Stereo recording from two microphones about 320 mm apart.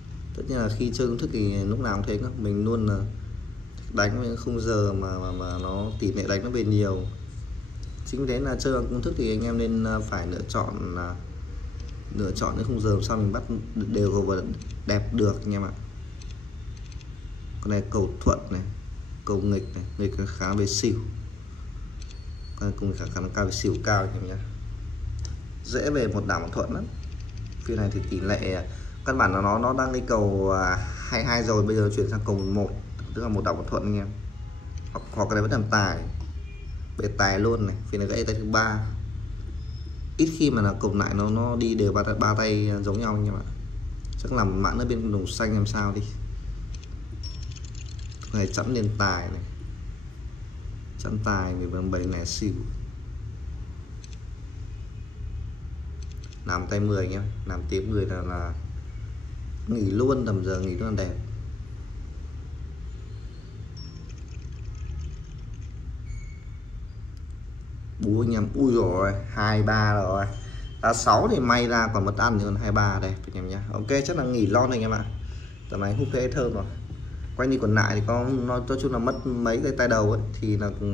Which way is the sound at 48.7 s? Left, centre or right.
Centre.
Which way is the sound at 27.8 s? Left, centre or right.
Centre.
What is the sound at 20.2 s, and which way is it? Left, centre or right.
Speech, centre.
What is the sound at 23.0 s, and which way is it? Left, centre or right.
Speech, centre.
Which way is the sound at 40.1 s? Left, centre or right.
Centre.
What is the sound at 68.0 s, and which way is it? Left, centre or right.
A man's voice, centre.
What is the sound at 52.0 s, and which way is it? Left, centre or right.
Speech, centre.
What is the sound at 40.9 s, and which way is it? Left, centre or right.
A man's voice, centre.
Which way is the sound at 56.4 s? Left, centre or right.
Centre.